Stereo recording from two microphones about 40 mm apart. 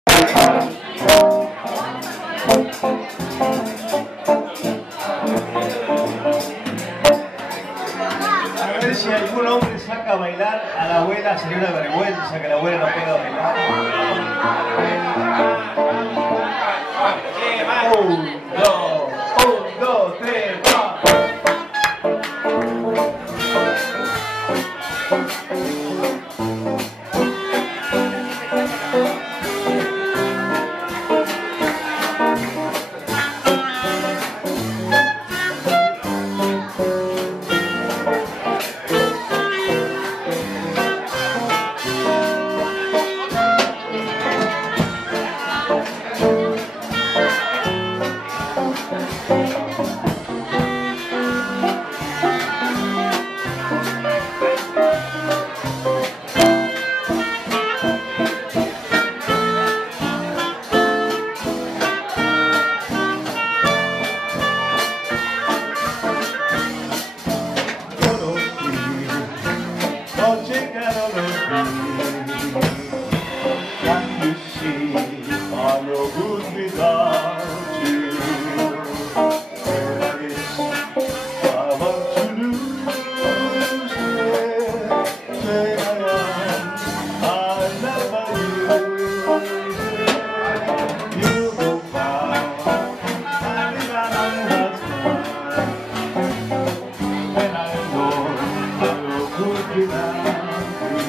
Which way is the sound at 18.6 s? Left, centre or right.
Centre.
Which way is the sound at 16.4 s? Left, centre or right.
Centre.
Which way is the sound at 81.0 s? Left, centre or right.
Centre.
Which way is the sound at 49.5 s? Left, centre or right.
Centre.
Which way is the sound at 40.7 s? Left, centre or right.
Centre.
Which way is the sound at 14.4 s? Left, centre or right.
Centre.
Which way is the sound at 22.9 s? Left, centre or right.
Centre.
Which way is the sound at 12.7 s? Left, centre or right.
Centre.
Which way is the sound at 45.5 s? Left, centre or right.
Centre.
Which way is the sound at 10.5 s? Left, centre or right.
Centre.